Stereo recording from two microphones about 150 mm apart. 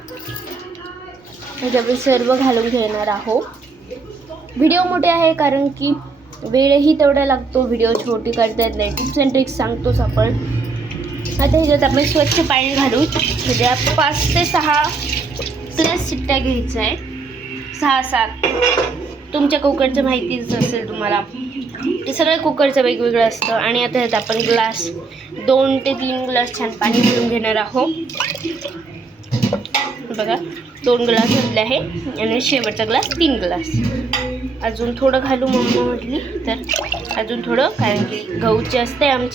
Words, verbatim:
ह्याच्यावर सर्व घालून घेणार आहोत. व्हिडिओ मोठे आहे कारण की वेळही तेवढा लागतो, व्हिडिओ छोटी करता येत नाही, टिप्स अँड ट्रिक्स सांगतोच आपण. आता ह्याच्यात आपण स्वच्छ पाणी घालून ह्याच्या पाच ते सहा प्लस शिट्ट्या घ्यायचं आहे, सहा सात. तुमच्या कुकरचं माहितीच असेल तुम्हाला, ते सगळं कुकरचं वेगवेगळं असतं. आणि आता ह्यात आपण ग्लास दोन ते तीन ग्लास छान पाणी घालून घेणार आहोत. बघा दोन ग्लास घातले आहे आणि शेवटचा ग्लास तीन ग्लास. अजून थोडं घालू मम्मा म्हटली तर अजून थोडं, कारण की गहूची असते आमची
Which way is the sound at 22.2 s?
Centre (ahead or behind).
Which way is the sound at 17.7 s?
5° right (ahead or behind).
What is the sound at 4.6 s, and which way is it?
A woman's voice, 10° right (ahead or behind).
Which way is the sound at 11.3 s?
20° right (ahead or behind).